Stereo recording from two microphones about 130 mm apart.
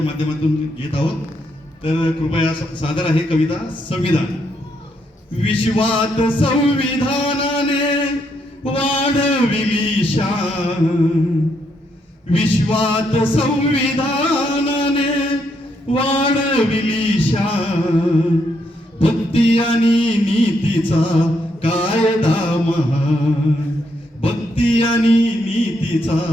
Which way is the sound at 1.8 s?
40° left (ahead or behind).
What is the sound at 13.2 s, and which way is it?
Music, 45° left (ahead or behind).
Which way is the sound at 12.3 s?
45° left (ahead or behind).